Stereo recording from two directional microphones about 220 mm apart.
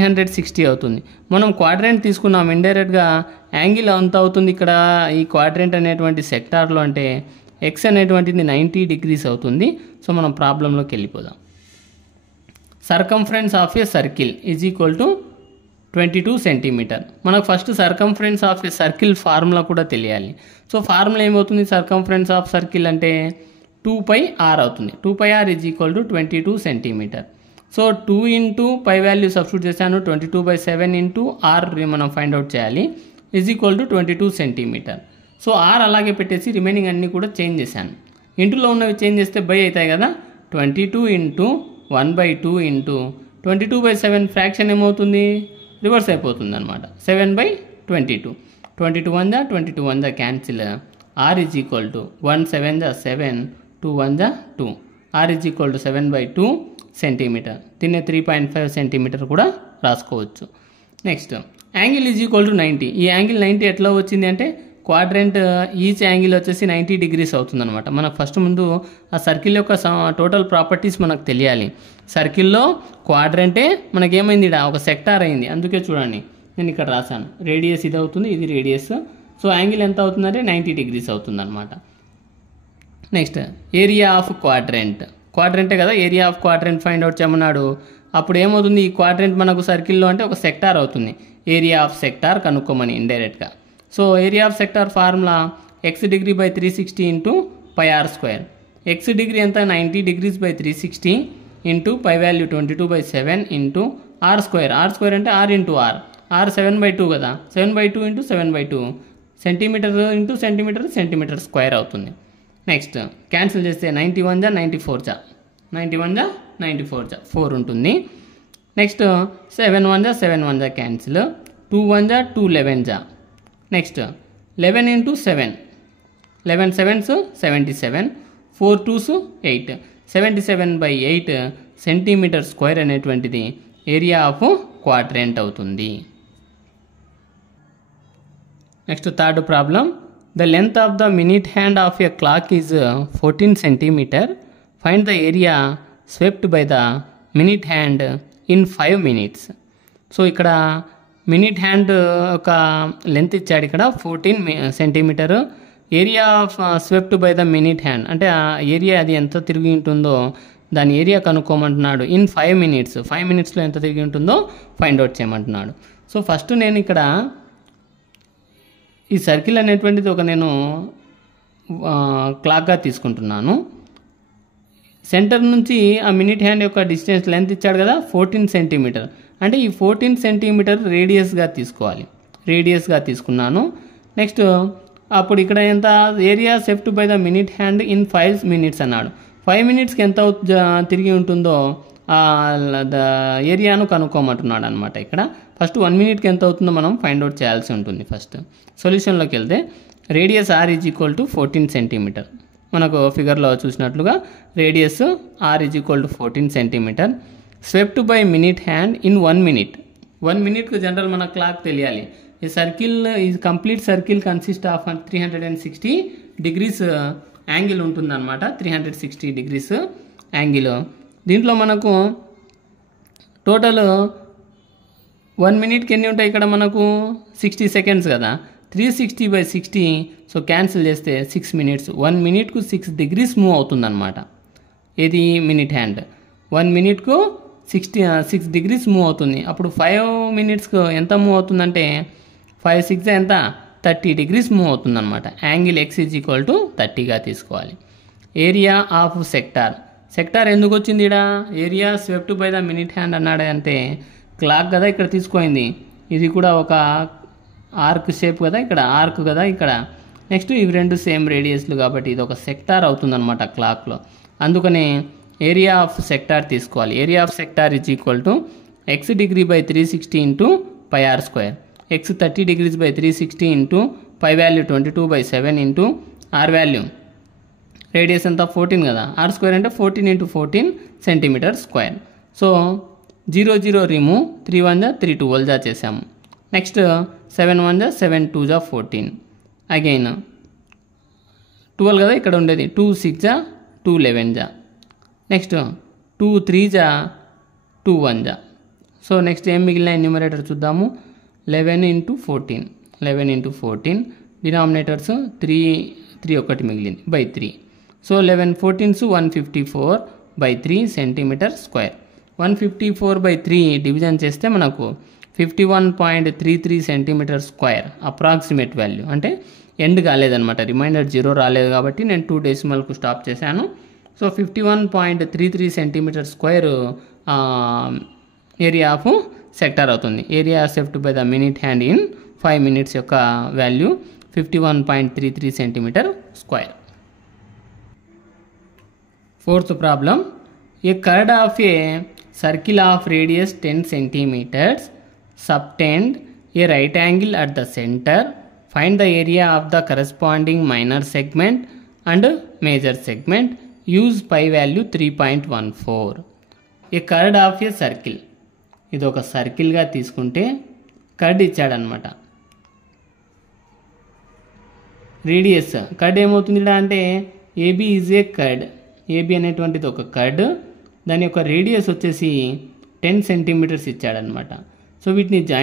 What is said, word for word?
Hundred sixty అవుతుంది. మనం quadrant తీసుకున్నాం, ఇండైరెక్ట్గా యాంగిల్ ఎంత అవుతుంది ఇక్కడ ఈ క్వాడ్రెంట్ అనేటువంటి సెక్టార్లో అంటే ఎక్స్ అనేటువంటిది నైంటీ డిగ్రీస్ అవుతుంది. సో మనం ప్రాబ్లంలోకి వెళ్ళిపోదాం. Circumference of a circle is equal to twenty two centimetre. మనకు first circumference of a circle formula కూడా తెలియాలి. సో ఫార్ములా ఏమవుతుంది, సర్కంఫరెన్స్ ఆఫ్ సర్కిల్ అంటే టూ పై ఆర్ అవుతుంది. Two pi are is equal to twenty two centimetre. So two into pi value substitute చేశాను, twenty two by seven into are మనం find out చేయాలి, is equal to twenty two centimetre. So are అలాగే పెట్టేసి remaining అన్నీ కూడా change చేశాను. ఇంటూలో ఉన్నవి change చేస్తే బై అవుతాయి కదా, twenty two into one by two into twenty two by seven fraction ఏమవుతుంది, రివర్స్ అయిపోతుంది అనమాట, seven by twenty two. Twenty two one the twenty two one the cancel, are is equal to one seven the seven, two one the two, are is equal to seven by two centimetre. దీన్ని three point five centimetre కూడా రాసుకోవచ్చు. Next angle is equal to ninety. ఈ angle ninety ఎట్లా వచ్చింది అంటే quadrant each angle వచ్చేసి ninety degrees అవుతుంది అనమాట. మనకు ఫస్ట్ ముందు ఆ సర్కిల్ యొక్క టోటల్ ప్రాపర్టీస్ మనకు తెలియాలి. సర్కిల్లో క్వాడ్రెంటే మనకేమైంది, ఇక్కడ ఒక సెక్టార్ అయింది. అందుకే చూడండి నేను ఇక్కడ రాశాను, రేడియస్ ఇది అవుతుంది, ఇది రేడియస్. సో యాంగిల్ ఎంత అవుతుందంటే నైంటీ డిగ్రీస్ అవుతుంది అనమాట. Next area of quadrant. క్వాడ్రెంటే కదా, area of quadrant find out చేయమన్నాడు. అప్పుడు ఏమవుతుంది, ఈ క్వాడ్రెంట్ మనకు సర్కిల్లో అంటే ఒక సెక్టార్ అవుతుంది. ఏరియా ఆఫ్ సెక్టార్ కనుక్కోమని ఇండైరెక్ట్గా. So area of sector formula X degree by three sixty into pi are square. X degree ఎంత, ninety degrees by three sixty into pi value twenty two by seven into are square. Are square అంటే are into are, are seven by two కదా, seven by two into seven by two, centimetre into centimetre centimetre square అవుతుంది. Next cancel చేస్తే ninety one జా ninety four జా ninety one జా ninety four జా four ఉంటుంది. Next seven one జా seven one జా క్యాన్సిల్, టూ వన్ జా టూ లెవెన్ జా. Next eleven into seven, eleven sevens seventy seven, four twos eight, seventy seven by eight centimetre square అనేటువంటిది area of quadrant అవుతుంది. Next third problem, the length of the minute hand of a clock is fourteen centimeter. Find the area swept by the minute hand in five minutes. So ఇక్కడ minute hand ఒక length ఇచ్చాడు, ఇక్కడ fourteen centimetre. Area of swept by the minute hand అంటే ఆ area అది ఎంత తిరిగి ఉంటుందో దాని area కనుక్కోమంటున్నాడు. In five minutes five మినిట్స్లో ఎంత తిరిగి ఉంటుందో ఫైండ్ అవుట్ చేయమంటున్నాడు. సో ఫస్ట్ నేను ఇక్కడ ఈ సర్కిల్ అనేటువంటిది ఒక నేను క్లాక్గా తీసుకుంటున్నాను. సెంటర్ నుంచి ఆ మినిట్ హ్యాండ్ యొక్క డిస్టెన్స్ లెంత్ ఇచ్చాడు కదా ఫోర్టీన్ సెంటీమీటర్. అంటే ఈ ఫోర్టీన్ సెంటీమీటర్ రేడియస్గా తీసుకోవాలి, రేడియస్గా తీసుకున్నాను. నెక్స్ట్ అప్పుడు ఇక్కడ ఎంత, area సెఫ్ట్ by the minute hand in five minutes అన్నాడు. ఫైవ్ మినిట్స్కి ఎంత తిరిగి ఉంటుందో ద ఏరియాను కనుక్కోమంటున్నాడు అనమాట. ఇక్కడ ఫస్ట్ వన్ మినిట్కి ఎంత అవుతుందో మనం ఫైండ్ అవుట్ చేయాల్సి ఉంటుంది ఫస్ట్. సొల్యూషన్లోకి వెళ్తే radius are is equal to fourteen centimetre. మనకు ఫిగర్లో చూసినట్లుగా radius are is equal to fourteen centimetre. Swept by minute hand in one minute. One మినిట్కు general మన క్లాక్ తెలియాలి. ఈ సర్కిల్ ఈ complete circle consist of three hundred and sixty degrees angle ఉంటుందన్నమాట. Three hundred sixty degrees angle. దీంట్లో మనకు total one మినిట్కి ఎన్ని ఉంటాయి ఇక్కడ మనకు సిక్స్టీ సెకండ్స్ కదా. Three sixty by sixty so cancel చేస్తే six minutes. One మినిట్కు six degrees move అవుతుందన్నమాట. ఇది minute hand. One మినిట్కు sixty six degrees move అవుతుంది. అప్పుడు ఫైవ్ మినిట్స్కు ఎంత మూవ్ అవుతుందంటే ఫైవ్ సిక్స్ ఎంత థర్టీ డిగ్రీస్ మూవ్ అవుతుందన్నమాట. Angle X is equal to థర్టీగా తీసుకోవాలి. Area of sector. సెక్టార్ ఎందుకు వచ్చింది ఇక్కడ? Area swept by the minute hand అన్నాడు అంటే క్లాక్ కదా ఇక్కడ తీసుకోయింది. ఇది కూడా ఒక ఆర్క్ షేప్ కదా, ఇక్కడ ఆర్క్ కదా ఇక్కడ. నెక్స్ట్ ఇవి రెండు సేమ్ రేడియస్లు కాబట్టి ఇది ఒక సెక్టార్ అవుతుందన్నమాట క్లాక్లో. అందుకని ఏరియా ఆఫ్ సెక్టార్ తీసుకోవాలి. Area of sector is equal to X degree by three sixty into pi are square. X thirty degrees by three sixty into pi value twenty two by seven into are value radius ఎంత fourteen కదా. Are square అంటే fourteen into fourteen centimetre square. So zero zero remove, three one జా three two వల్ జా చేసాము. Next seven one జా seven two జా fourteen. Again twelve కదా ఇక్కడ ఉండేది. టూ సిక్స్ జా టూ లెవెన్ జా. నెక్స్ట్ టూ త్రీ జా టూ వన్ జా. సో నెక్స్ట్ ఏం మిగిలిన న్యూమరేటర్ చూద్దాము. Eleven into fourteen eleven into fourteen denominators three three ఒకటి మిగిలింది by three. So eleven ఫోర్టీన్స్ one fifty four by three centimetre square. One fifty four by three division చేస్తే మనకు fifty one point three three centimetre square approximate value. అంటే end కాలేదనమాట, remainder zero రాలేదు కాబట్టి నేను two డెసిమల్కు stop చేశాను. So fifty one point three three centimetre square area of sector అవుతుంది. Area సెఫ్ట్ by the minute hand in five minutes యొక్క value fifty one point three three centimetre square. Fourth problem. A curd of a circle of radius ten centimetres subtend a right angle at the center. Find the area of the corresponding minor segment and major segment. Use pi value three point one four. A curve of a circle. ఇది ఒక సర్కిల్గా తీసుకుంటే curd ఇచ్చాడనమాట. Radius curd ఏమవుతుంది అంటే AB is a curd. AB అనేటువంటిది ఒక curd. దాని యొక్క రేడియస్ వచ్చేసి టెన్ సెంటీమీటర్స్ ఇచ్చాడనమాట. సో వీటిని జాయిన్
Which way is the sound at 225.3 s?
45° right (ahead or behind).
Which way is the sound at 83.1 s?
45° right (ahead or behind).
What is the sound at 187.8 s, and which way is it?
A man's voice, 40° right (ahead or behind).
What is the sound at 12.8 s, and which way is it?
Speech, 45° right (ahead or behind).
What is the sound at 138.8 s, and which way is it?
Speech, 50° right (ahead or behind).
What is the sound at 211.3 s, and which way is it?
A man's voice, 50° right (ahead or behind).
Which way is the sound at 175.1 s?
40° right (ahead or behind).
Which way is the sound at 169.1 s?
40° right (ahead or behind).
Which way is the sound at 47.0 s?
40° right (ahead or behind).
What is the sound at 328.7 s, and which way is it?
Speech, 50° right (ahead or behind).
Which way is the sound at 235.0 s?
45° right (ahead or behind).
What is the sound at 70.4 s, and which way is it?
Speech, 50° right (ahead or behind).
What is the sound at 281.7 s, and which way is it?
Speech, 45° right (ahead or behind).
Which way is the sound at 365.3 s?
35° right (ahead or behind).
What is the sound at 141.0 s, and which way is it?
Speech, 50° right (ahead or behind).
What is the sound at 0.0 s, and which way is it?
Speech, 50° right (ahead or behind).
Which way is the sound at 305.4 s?
45° right (ahead or behind).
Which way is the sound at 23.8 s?
45° right (ahead or behind).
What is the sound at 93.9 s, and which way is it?
A woman's voice, 45° right (ahead or behind).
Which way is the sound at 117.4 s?
50° right (ahead or behind).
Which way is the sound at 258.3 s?
40° right (ahead or behind).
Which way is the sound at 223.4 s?
45° right (ahead or behind).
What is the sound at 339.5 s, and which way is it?
Speech, 45° right (ahead or behind).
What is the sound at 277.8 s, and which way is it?
Speech, 45° right (ahead or behind).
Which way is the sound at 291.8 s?
45° right (ahead or behind).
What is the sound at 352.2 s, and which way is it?
A woman's voice, 50° right (ahead or behind).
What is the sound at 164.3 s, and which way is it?
Speech, 50° right (ahead or behind).